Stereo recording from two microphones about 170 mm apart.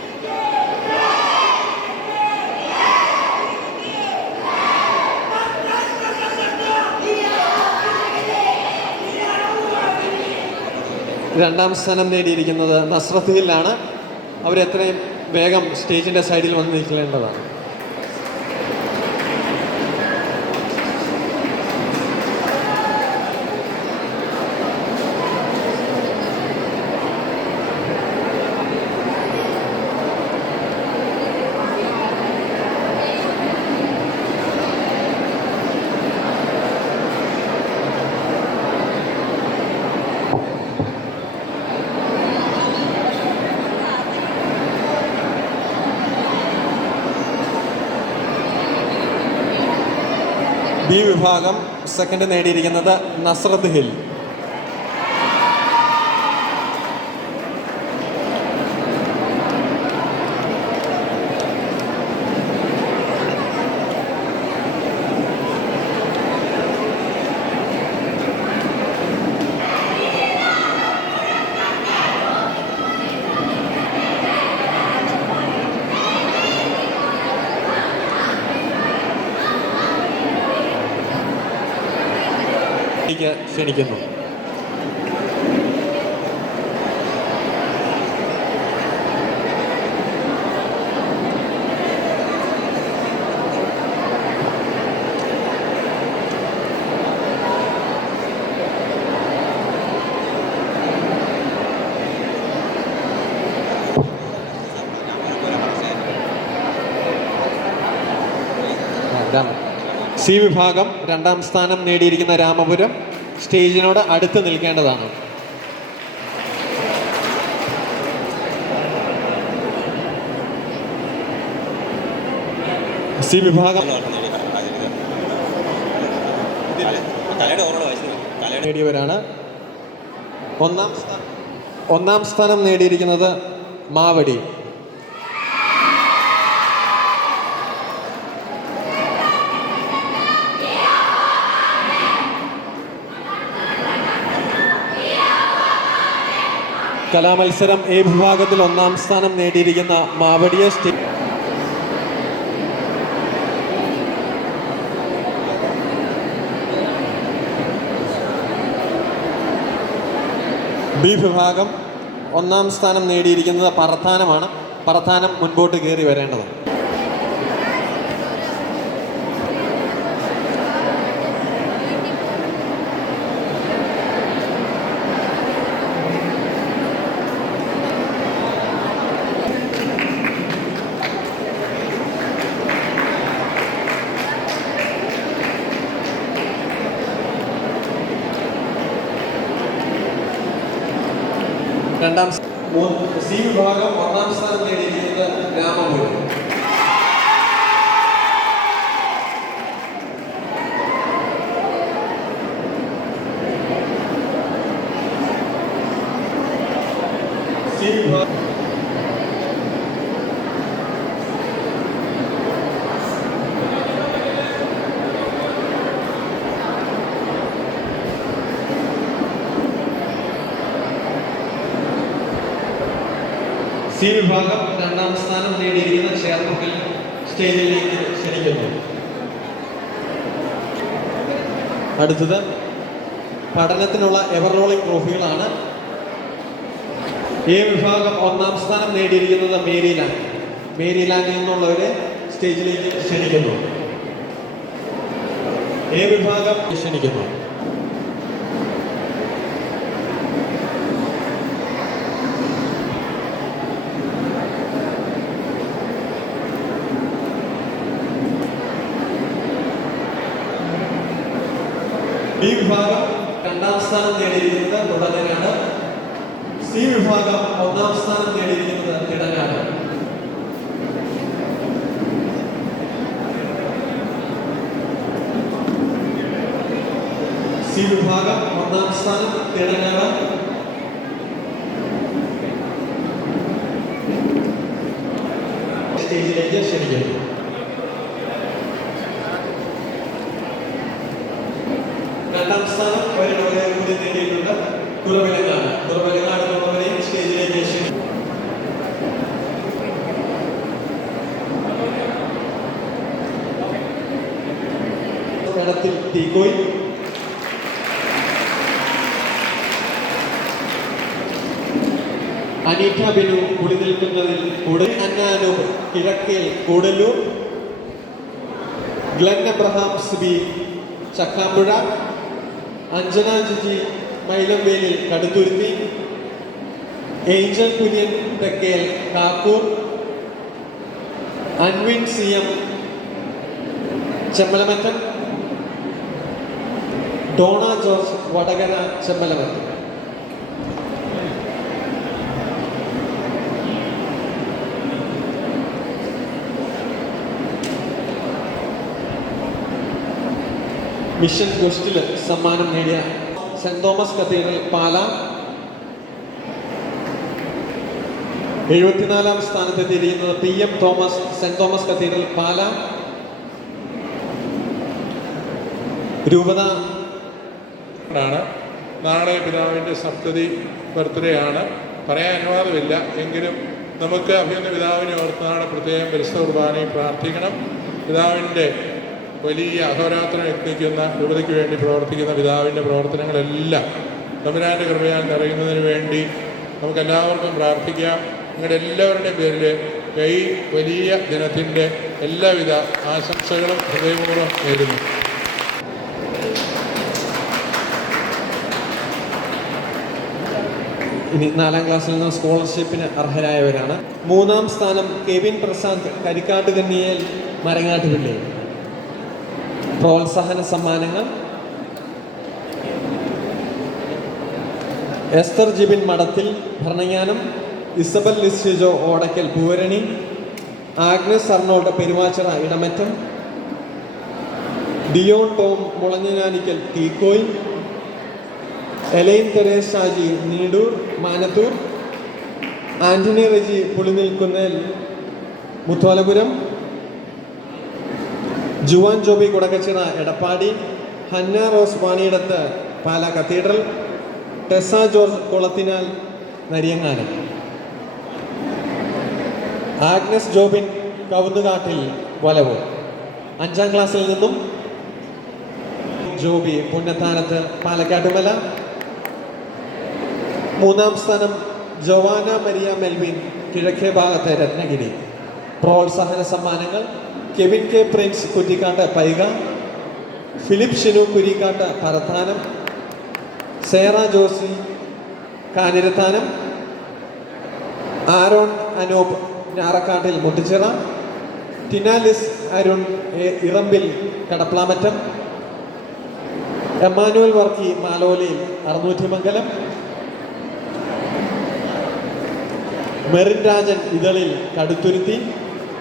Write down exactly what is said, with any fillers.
രണ്ടാം സ്ഥാനം നേടിയിരിക്കുന്നത് നസ്രത്ത് ഹില്ലാണ്. അവരെത്രയും വേഗം സ്റ്റേജിൻ്റെ സൈഡിൽ വന്ന് നിൽക്കേണ്ടതാണ്. ബി വിഭാഗം സെക്കൻഡ് നേടിയിരിക്കുന്നത് നസ്രത്ത് ഹിൽ. ക്ഷണിക്കുന്നു. സി വിഭാഗം രണ്ടാം സ്ഥാനം നേടിയിരിക്കുന്ന രാമപുരം സ്റ്റേജിനോട് അടുത്ത് നിൽക്കേണ്ടതാണ്. സി വിഭാഗം നേടിയവരാണ്. ഒന്നാം ഒന്നാം സ്ഥാനം നേടിയിരിക്കുന്നത് മാവടി. കലാമത്സരം എ വിഭാഗത്തിൽ ഒന്നാം സ്ഥാനം നേടിയിരിക്കുന്ന മാവടിയെ സ്റ്റേ ബി വിഭാഗം ഒന്നാം സ്ഥാനം നേടിയിരിക്കുന്നത് പറത്താനമാണ്. പറത്താനം മുൻപോട്ട് കയറി വരേണ്ടത്. രണ്ടാം സി വിഭാഗം ഒന്നാം സ്ഥാനം നേടിയിരിക്കുന്നത് രാമപുരം. സി വിഭാഗം സി വിഭാഗം രണ്ടാം സ്ഥാനം നേടിയിരിക്കുന്ന ചേർമുക്കിൽ സ്റ്റേജിലേക്ക് ക്ഷണിക്കുന്നു. അടുത്തത് പഠനത്തിനുള്ള എവർ റോളിംഗ് ട്രോഫികളാണ്. എ വിഭാഗം ഒന്നാം സ്ഥാനം നേടിയിരിക്കുന്നത് മേരിലാൻഡ്. മേരിലാൻഡിൽ നിന്നുള്ളവരെ സ്റ്റേജിലേക്ക് ക്ഷണിക്കുന്നു. എ വിഭാഗം ക്ഷണിക്കുന്നു. ബി വിഭാഗം രണ്ടാം സ്ഥാനം നേടിയിരിക്കുന്നത് തുടങ്ങാനാണ്. സി വിഭാഗം ഒന്നാം സ്ഥാനം നേടിയിരിക്കുന്നത് കിടങ്ങാണ്. സി വിഭാഗം ഒന്നാം സ്ഥാനം കിടങ്ങാണ്. സ്റ്റേജിലേക്ക് ക്ഷണിക്കുന്നു. രണ്ടാം സ്ഥാനം ഒരിടവരെ കൂടി നേടിയിട്ടുണ്ട് കുറവിലങ്ങാട്. കുറവിലങ്ങാട് എന്നുള്ളവരെയും സ്റ്റേജിലേക്ക് ക്ഷണിക്കുന്നു. ഇടത്തിൽ തീക്കോയി. അനീറ്റ ബിനു കുടി നിൽക്കുന്നതിൽ കൂടുതൽ. അന്നാനൂർ Kizhakkel Koodallur. Glenn Abraham Sibi Chakkampuzha. Anjana Jiji Mylamvelil Kaduthuruthy. Angel Kurian തെക്കേൽ Kakkur. Anvin C M Chemmalamattam. Donna George Vadakara Chemmalamattam. Mission ഗോസ്റ്റിൽ സമ്മാനം നേടിയ സെന്റ് തോമസ് കത്തീഡ്രൽ പാല. എഴുപത്തിനാലാം സ്ഥാനത്തെത്തിയിരിക്കുന്നത് P M Thomas saint Thomas cathedral പാല. രൂപത ആണ്. നാളെ പിതാവിൻ്റെ സപ്തതി ബർത്ത്ഡേ ആണ്. പറയാൻ അനുവാദമില്ല, എങ്കിലും നമുക്ക് അഭിനന്ദ പിതാവിനെ ഓർത്ത് നാളെ പ്രത്യേകം പരിശുദ്ധ കുർബാനയിൽ പ്രാർത്ഥിക്കണം. പിതാവിൻ്റെ വലിയ അഹോരാത്രം യത്നിക്കുന്ന രൂപതയ്ക്ക് വേണ്ടി പ്രവർത്തിക്കുന്ന പിതാവിൻ്റെ പ്രവർത്തനങ്ങളെല്ലാം തമ്പുരാൻ്റെ കൃപയാൽ നിറയുന്നതിന് വേണ്ടി നമുക്കെല്ലാവർക്കും പ്രാർത്ഥിക്കാം. നിങ്ങളുടെ എല്ലാവരുടെയും പേരിൽ ഈ വലിയ ദിനത്തിൻ്റെ എല്ലാവിധ ആശംസകളും ഹൃദയപൂർവ്വം നേരുന്നു. ഇനി നാലാം ക്ലാസ്സിൽ നിന്ന് സ്കോളർഷിപ്പിന് അർഹരായവരാണ്. മൂന്നാം സ്ഥാനം കെവിൻ പ്രശാന്ത് കരിക്കാട്ട് കന്നിയേൽ മരങ്ങാട്ടുപിള്ളി. പ്രോത്സാഹന സമ്മാനങ്ങൾ എസ്തർ ജിബിൻ മഠത്തിൽ Bharananganam. Isabel ലിസ്റ്റിജോ Odakkal Poovarani. Agnes Arnold പെരുവാച്ചറ Edamattom. Dion Tom Mulanjananikkal Teekoy. A-line Therese Shaji Neendoor Manathur. Antony Reji പുളിനിൽക്കുന്നേൽ Mutholapuram. Juan Joby Kudakkachira Edappadi. Hannah rose വാണിയിടത്ത് പാല cathedral. ടെസ George Kulathinal Nariyanganam. Agnes Jobin കവുന്നുകാട്ടിൽ Valavoor. അഞ്ചാം ക്ലാസ്സിൽ നിന്നും ജോബി പുന്നത്താനത്ത് പാലക്കാട്ടുമല. മൂന്നാം സ്ഥാനം ജോവാന മരിയ മെൽവിൻ കിഴക്കേ ഭാഗത്തെ രത്നഗിരി. പ്രോത്സാഹന സമ്മാനങ്ങൾ കെവിൻ കെ പ്രിൻസ് കുറ്റിക്കാട്ട് Paika. Philip Shinu Kurikkattu Parathanam. Sera Josy കാനിരത്താനം. Aaron Anoop Njarakkattil Muttichira. ടിനാലിസ് Arun ഇറമ്പിൽ Kadaplamattam. Emmanuel Varkey മാലോലിയിൽ Arunnoottimangalam. Merin Rajan ഇതളിൽ Kaduthuruthy.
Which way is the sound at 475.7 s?
50° right (ahead or behind).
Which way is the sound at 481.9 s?
50° right (ahead or behind).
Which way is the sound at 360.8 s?
50° right (ahead or behind).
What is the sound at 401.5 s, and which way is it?
A man's voice, 50° right (ahead or behind).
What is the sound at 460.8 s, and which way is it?
A man's voice, 50° right (ahead or behind).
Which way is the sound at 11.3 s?
55° right (ahead or behind).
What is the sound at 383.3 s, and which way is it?
A man's voice, 45° right (ahead or behind).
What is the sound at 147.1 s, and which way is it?
A man's voice, 60° right (ahead or behind).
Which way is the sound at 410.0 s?
45° right (ahead or behind).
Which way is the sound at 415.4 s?
45° right (ahead or behind).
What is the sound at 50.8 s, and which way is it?
A woman's voice, 85° right.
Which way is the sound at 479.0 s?
50° right (ahead or behind).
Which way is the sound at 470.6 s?
50° right (ahead or behind).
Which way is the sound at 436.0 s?
50° right (ahead or behind).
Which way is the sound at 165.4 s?
90° right.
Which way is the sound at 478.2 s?
50° right (ahead or behind).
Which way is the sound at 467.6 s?
50° right (ahead or behind).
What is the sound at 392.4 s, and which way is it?
A man's voice, 45° right (ahead or behind).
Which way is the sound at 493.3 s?
45° right (ahead or behind).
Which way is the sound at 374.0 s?
50° right (ahead or behind).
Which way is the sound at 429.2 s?
50° right (ahead or behind).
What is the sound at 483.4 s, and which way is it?
A man's voice, 50° right (ahead or behind).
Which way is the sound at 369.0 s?
45° right (ahead or behind).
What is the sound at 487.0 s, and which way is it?
A man's voice, 45° right (ahead or behind).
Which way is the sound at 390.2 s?
45° right (ahead or behind).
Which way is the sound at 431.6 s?
50° right (ahead or behind).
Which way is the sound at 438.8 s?
45° right (ahead or behind).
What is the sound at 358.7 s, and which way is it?
A man's voice, 50° right (ahead or behind).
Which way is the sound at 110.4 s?
70° right (ahead or behind).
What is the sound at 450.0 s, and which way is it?
A man's voice, 40° right (ahead or behind).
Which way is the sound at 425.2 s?
50° right (ahead or behind).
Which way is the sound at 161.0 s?
85° right.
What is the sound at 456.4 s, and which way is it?
A man's voice, 45° right (ahead or behind).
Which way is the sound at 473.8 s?
45° right (ahead or behind).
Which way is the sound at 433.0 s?
50° right (ahead or behind).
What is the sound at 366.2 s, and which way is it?
A man's voice, 50° right (ahead or behind).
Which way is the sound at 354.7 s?
50° right (ahead or behind).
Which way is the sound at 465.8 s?
50° right (ahead or behind).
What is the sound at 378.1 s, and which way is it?
A man's voice, 50° right (ahead or behind).